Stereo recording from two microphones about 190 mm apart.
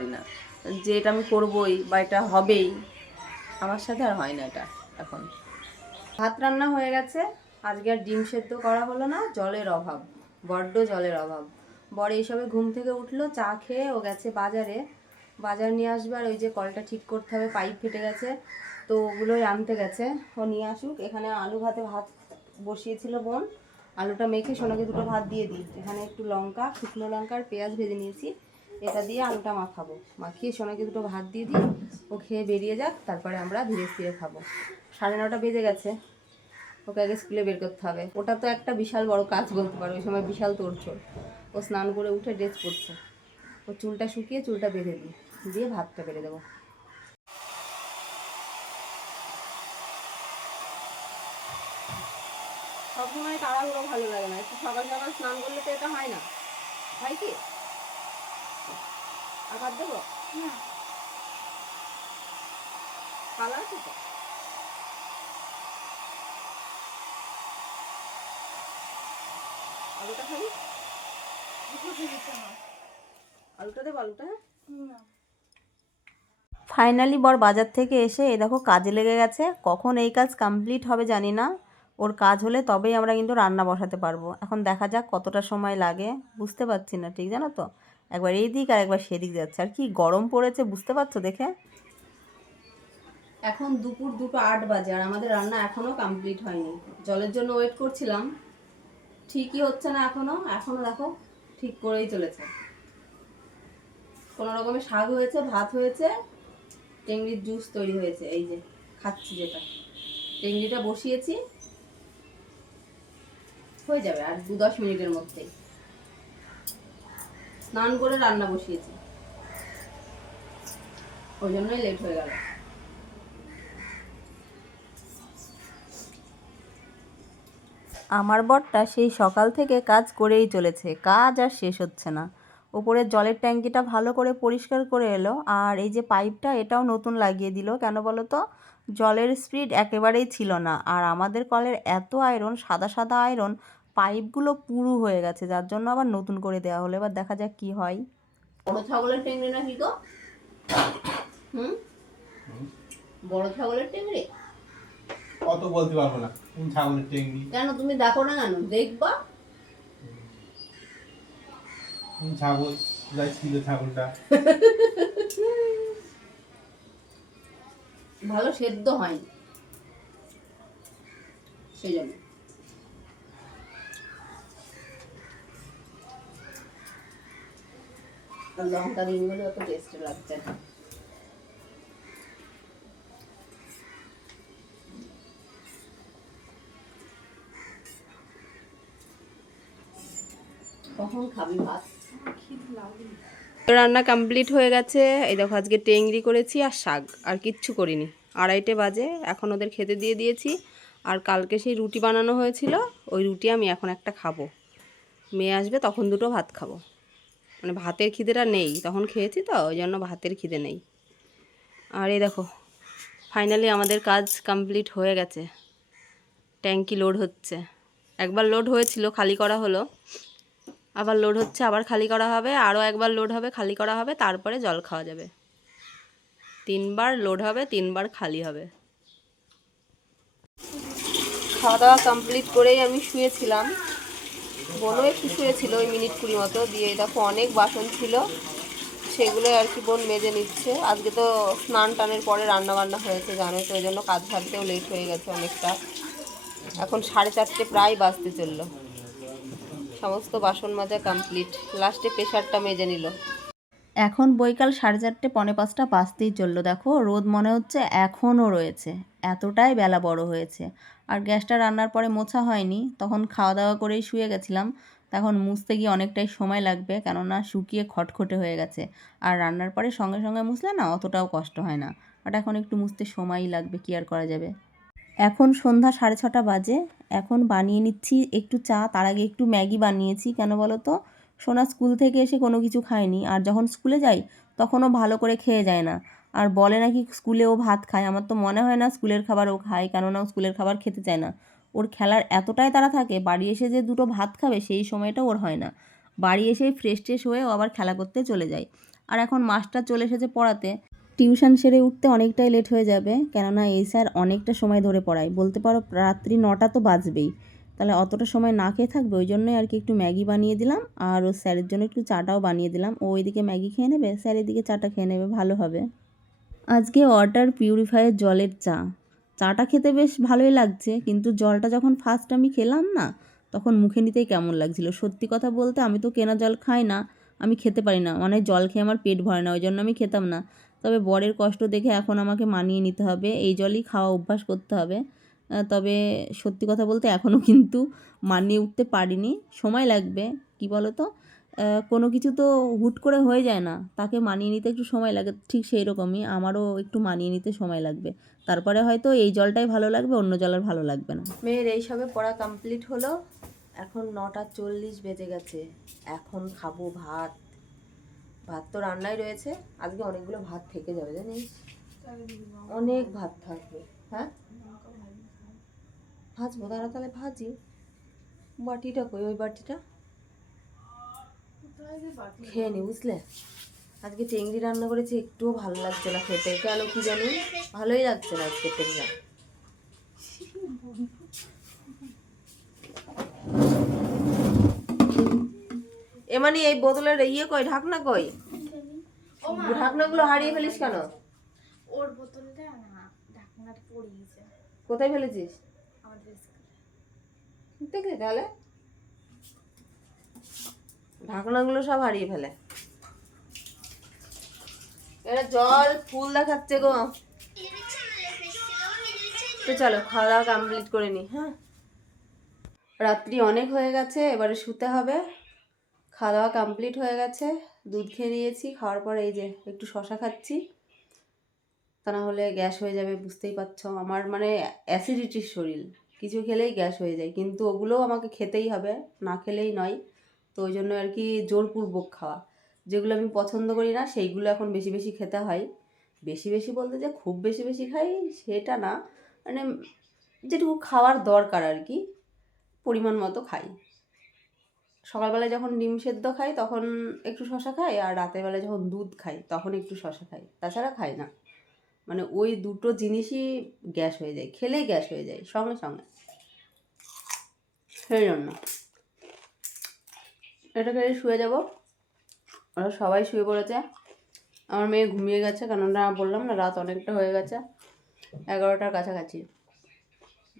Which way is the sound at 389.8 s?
10° left (ahead or behind).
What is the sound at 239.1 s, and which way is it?
Speech, centre (ahead or behind).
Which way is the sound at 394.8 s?
10° left (ahead or behind).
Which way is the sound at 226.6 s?
5° left (ahead or behind).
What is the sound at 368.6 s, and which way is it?
Speech, 5° right (ahead or behind).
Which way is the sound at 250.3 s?
5° right (ahead or behind).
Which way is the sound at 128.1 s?
10° left (ahead or behind).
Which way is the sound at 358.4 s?
Centre (ahead or behind).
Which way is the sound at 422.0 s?
Centre (ahead or behind).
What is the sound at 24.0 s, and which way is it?
Speech, 5° right (ahead or behind).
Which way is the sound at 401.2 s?
5° left (ahead or behind).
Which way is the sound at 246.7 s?
5° right (ahead or behind).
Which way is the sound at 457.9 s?
5° right (ahead or behind).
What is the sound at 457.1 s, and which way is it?
Biting, centre (ahead or behind).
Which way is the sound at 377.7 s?
Centre (ahead or behind).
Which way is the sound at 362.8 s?
Centre (ahead or behind).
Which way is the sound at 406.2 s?
Centre (ahead or behind).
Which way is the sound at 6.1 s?
Centre (ahead or behind).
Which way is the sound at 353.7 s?
Centre (ahead or behind).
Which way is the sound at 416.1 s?
5° right (ahead or behind).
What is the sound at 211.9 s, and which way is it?
Speech, centre (ahead or behind).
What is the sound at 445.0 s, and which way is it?
Speech, 5° right (ahead or behind).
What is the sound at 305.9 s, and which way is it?
Speech, 15° left (ahead or behind).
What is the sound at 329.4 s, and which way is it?
Speech, 10° left (ahead or behind).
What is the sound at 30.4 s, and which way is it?
Speech, 5° right (ahead or behind).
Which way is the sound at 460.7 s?
5° right (ahead or behind).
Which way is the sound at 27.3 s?
5° right (ahead or behind).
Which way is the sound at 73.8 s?
15° left (ahead or behind).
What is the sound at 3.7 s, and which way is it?
A woman's voice, centre (ahead or behind).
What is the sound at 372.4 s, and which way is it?
Speech, centre (ahead or behind).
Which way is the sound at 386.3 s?
Centre (ahead or behind).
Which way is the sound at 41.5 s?
5° right (ahead or behind).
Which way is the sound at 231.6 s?
5° right (ahead or behind).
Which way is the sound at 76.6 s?
10° left (ahead or behind).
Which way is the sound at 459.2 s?
5° right (ahead or behind).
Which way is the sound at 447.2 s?
5° right (ahead or behind).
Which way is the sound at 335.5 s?
10° left (ahead or behind).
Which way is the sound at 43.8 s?
5° right (ahead or behind).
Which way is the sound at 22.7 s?
15° right (ahead or behind).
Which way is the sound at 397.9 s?
10° left (ahead or behind).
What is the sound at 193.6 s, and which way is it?
Speech, 5° left (ahead or behind).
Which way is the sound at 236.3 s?
10° right (ahead or behind).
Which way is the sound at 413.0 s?
5° right (ahead or behind).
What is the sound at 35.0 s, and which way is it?
Speech, 5° right (ahead or behind).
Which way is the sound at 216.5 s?
Centre (ahead or behind).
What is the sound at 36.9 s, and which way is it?
Speech, 5° right (ahead or behind).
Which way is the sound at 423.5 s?
Centre (ahead or behind).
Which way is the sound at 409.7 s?
Centre (ahead or behind).